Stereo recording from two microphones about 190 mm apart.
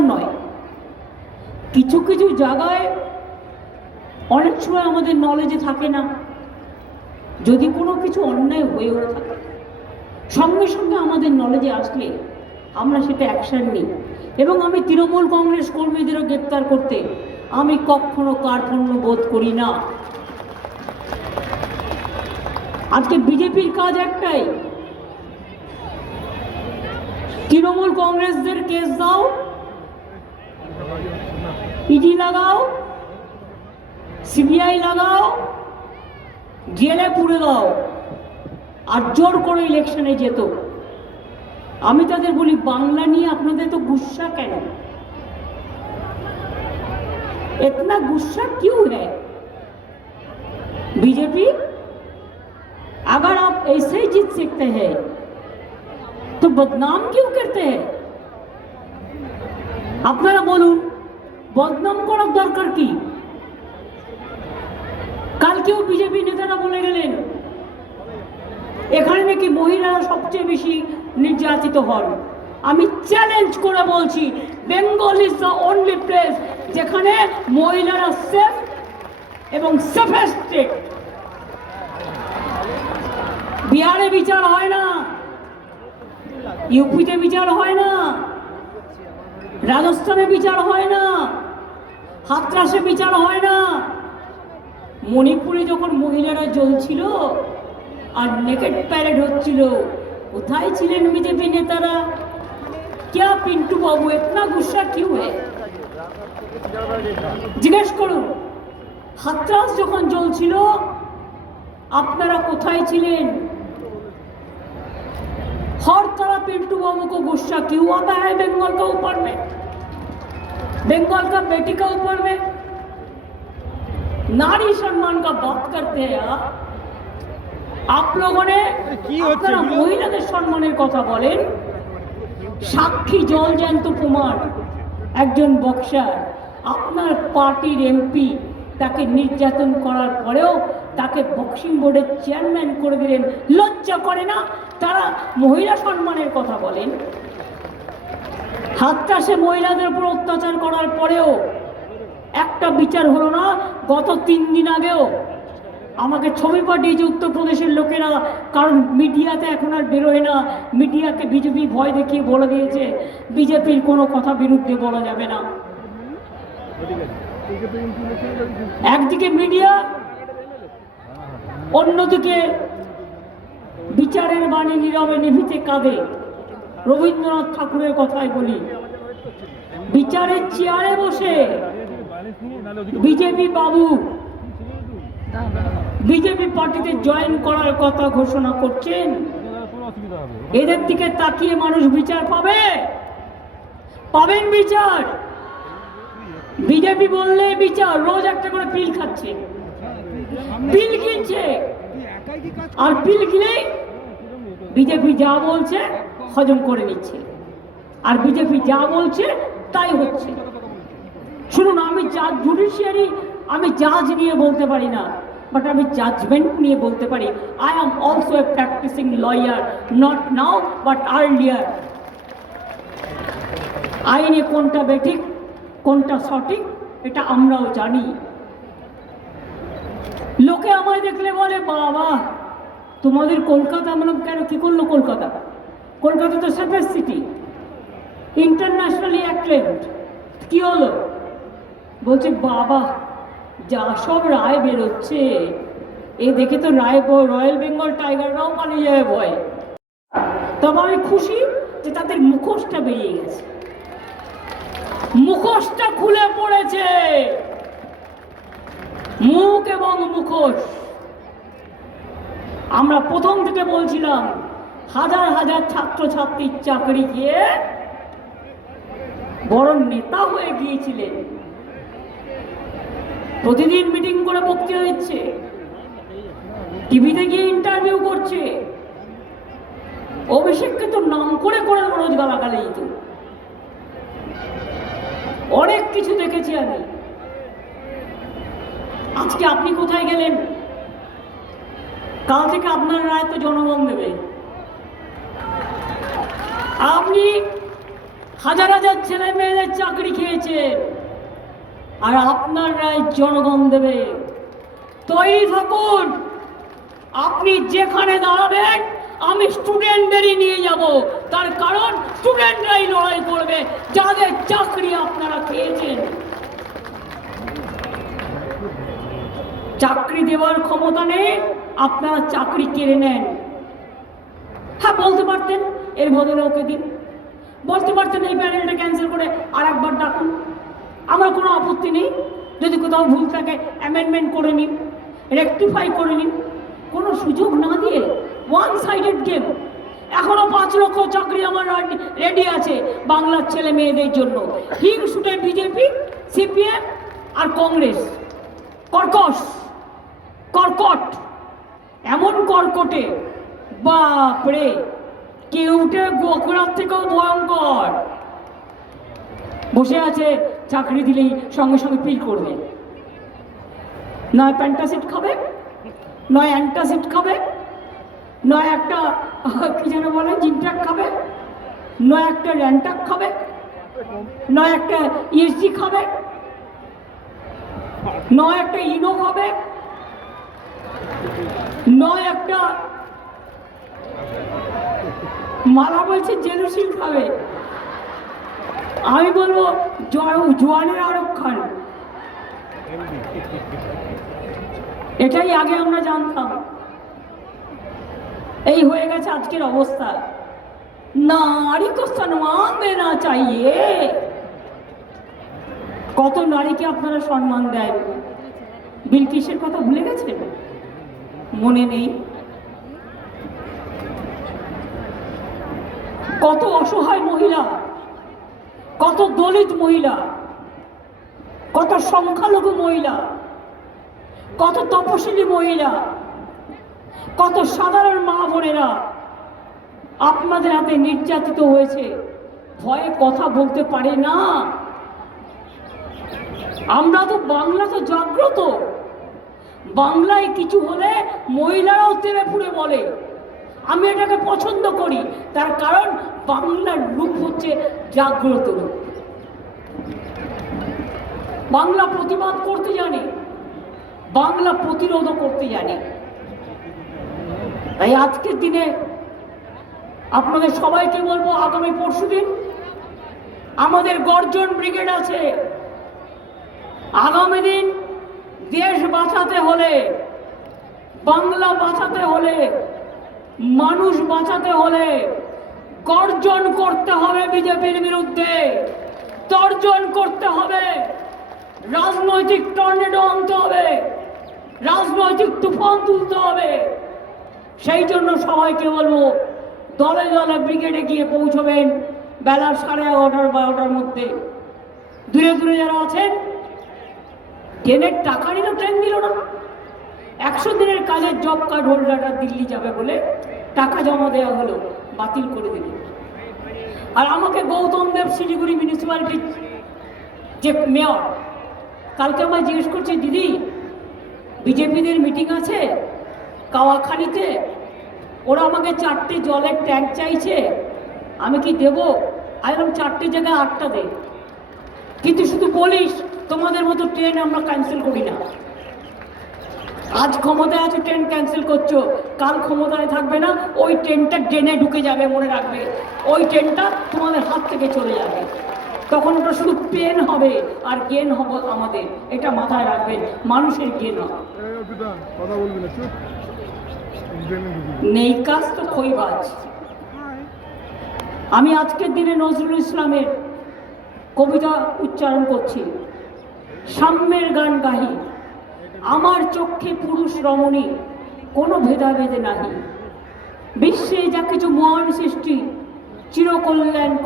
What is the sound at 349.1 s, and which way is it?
A man's voice, 5° left (ahead or behind).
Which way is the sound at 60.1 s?
5° left (ahead or behind).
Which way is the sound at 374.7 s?
5° left (ahead or behind).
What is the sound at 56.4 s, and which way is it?
A woman's voice, 20° right (ahead or behind).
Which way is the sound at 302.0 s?
5° left (ahead or behind).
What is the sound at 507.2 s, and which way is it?
A woman's voice, 5° left (ahead or behind).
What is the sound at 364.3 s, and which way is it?
A man's voice, centre (ahead or behind).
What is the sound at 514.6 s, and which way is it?
A woman's voice, 5° left (ahead or behind).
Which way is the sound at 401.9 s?
5° left (ahead or behind).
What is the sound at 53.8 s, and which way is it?
A woman's voice, 5° left (ahead or behind).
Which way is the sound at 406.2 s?
5° left (ahead or behind).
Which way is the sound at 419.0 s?
5° left (ahead or behind).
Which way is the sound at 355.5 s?
5° left (ahead or behind).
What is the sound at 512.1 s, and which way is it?
A woman's voice, 5° left (ahead or behind).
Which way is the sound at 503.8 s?
5° left (ahead or behind).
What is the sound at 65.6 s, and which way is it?
A woman's voice, 5° left (ahead or behind).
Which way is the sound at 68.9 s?
5° left (ahead or behind).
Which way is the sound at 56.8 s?
5° left (ahead or behind).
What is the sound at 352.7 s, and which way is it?
A man's voice, 5° left (ahead or behind).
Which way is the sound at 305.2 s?
5° left (ahead or behind).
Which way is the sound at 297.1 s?
5° left (ahead or behind).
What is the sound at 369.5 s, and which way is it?
A man's voice, 5° left (ahead or behind).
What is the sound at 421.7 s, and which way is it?
A man's voice, centre (ahead or behind).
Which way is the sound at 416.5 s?
5° left (ahead or behind).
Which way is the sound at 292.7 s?
5° left (ahead or behind).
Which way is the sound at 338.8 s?
5° left (ahead or behind).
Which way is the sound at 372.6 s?
5° left (ahead or behind).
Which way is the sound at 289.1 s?
5° left (ahead or behind).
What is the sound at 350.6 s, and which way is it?
A man's voice, 5° left (ahead or behind).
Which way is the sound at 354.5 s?
5° left (ahead or behind).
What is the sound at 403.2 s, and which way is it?
A woman's voice, 20° right (ahead or behind).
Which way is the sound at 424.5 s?
Centre (ahead or behind).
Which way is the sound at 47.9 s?
5° left (ahead or behind).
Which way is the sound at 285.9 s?
5° left (ahead or behind).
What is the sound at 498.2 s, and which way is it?
A woman's voice, 5° left (ahead or behind).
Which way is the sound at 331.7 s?
5° left (ahead or behind).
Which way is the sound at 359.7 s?
5° left (ahead or behind).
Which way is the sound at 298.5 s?
Centre (ahead or behind).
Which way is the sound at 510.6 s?
5° left (ahead or behind).